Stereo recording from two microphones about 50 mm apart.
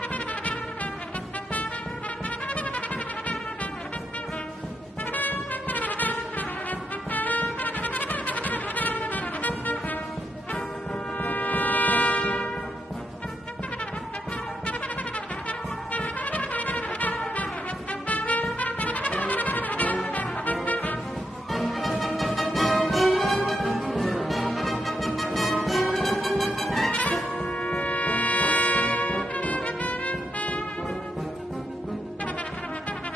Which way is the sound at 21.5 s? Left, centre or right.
Centre.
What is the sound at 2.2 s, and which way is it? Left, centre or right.
Trumpet, left.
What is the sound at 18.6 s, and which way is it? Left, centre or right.
Brass instrument, left.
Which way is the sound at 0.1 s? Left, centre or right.
Left.